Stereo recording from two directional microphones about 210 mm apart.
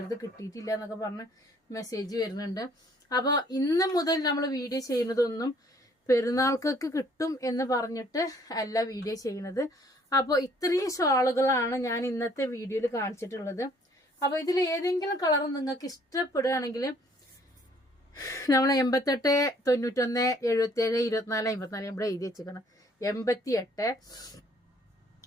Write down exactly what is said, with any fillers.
ഇത് കിട്ടിയിട്ടില്ല എന്നൊക്കെ പറഞ്ഞ് മെസ്സേജ് വരുന്നുണ്ട്. അപ്പോൾ ഇന്ന് മുതൽ നമ്മൾ വീഡിയോ ചെയ്യുന്നതൊന്നും പെരുന്നാൾക്കൊക്കെ കിട്ടും എന്ന് പറഞ്ഞിട്ട് അല്ല വീഡിയോ ചെയ്യുന്നത്. അപ്പോൾ ഇത്രയും ഷോളുകളാണ് ഞാൻ ഇന്നത്തെ വീഡിയോയിൽ കാണിച്ചിട്ടുള്ളത്. അപ്പോൾ ഇതിൽ ഏതെങ്കിലും കളർ നിങ്ങൾക്ക് ഇഷ്ടപ്പെടുകയാണെങ്കിൽ നമ്മൾ എൺപത്തെട്ട് തൊണ്ണൂറ്റൊന്ന് എഴുപത്തേഴ് ഇരുപത്തിനാല് അമ്പത്തിനാല് ഇവിടെ എഴുതി വെച്ചിരിക്കണം. എൺപത്തി എട്ട്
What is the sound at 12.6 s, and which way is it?
Speech, 10° left (ahead or behind).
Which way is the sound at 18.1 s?
15° left (ahead or behind).